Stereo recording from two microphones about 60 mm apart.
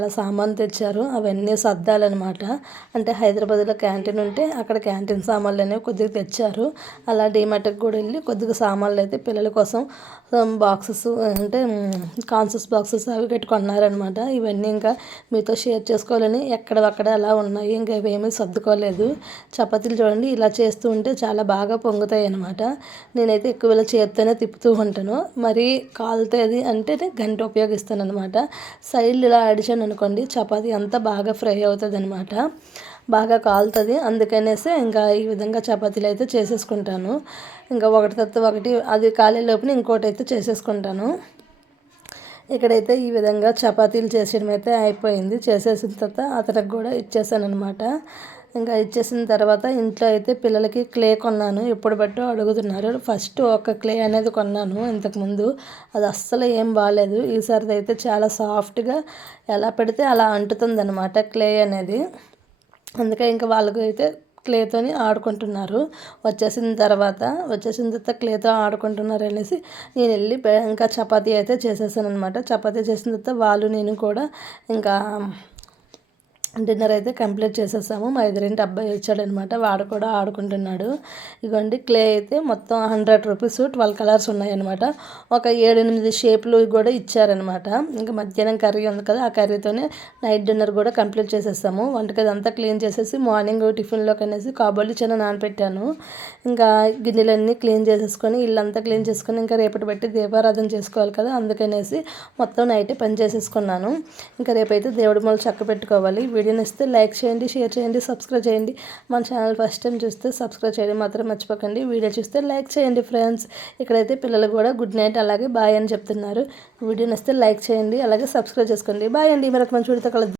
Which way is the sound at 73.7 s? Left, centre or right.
Centre.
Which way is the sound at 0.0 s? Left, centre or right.
Right.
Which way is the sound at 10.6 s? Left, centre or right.
Centre.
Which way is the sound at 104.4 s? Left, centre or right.
Right.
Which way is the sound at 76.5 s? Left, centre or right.
Right.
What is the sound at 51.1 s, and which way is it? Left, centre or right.
A woman's voice, centre.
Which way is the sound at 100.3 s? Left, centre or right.
Right.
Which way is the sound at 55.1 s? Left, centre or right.
Centre.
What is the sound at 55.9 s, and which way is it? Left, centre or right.
A woman's voice, right.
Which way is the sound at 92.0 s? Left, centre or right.
Right.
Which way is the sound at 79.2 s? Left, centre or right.
Centre.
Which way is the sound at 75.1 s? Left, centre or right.
Centre.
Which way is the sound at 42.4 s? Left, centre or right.
Right.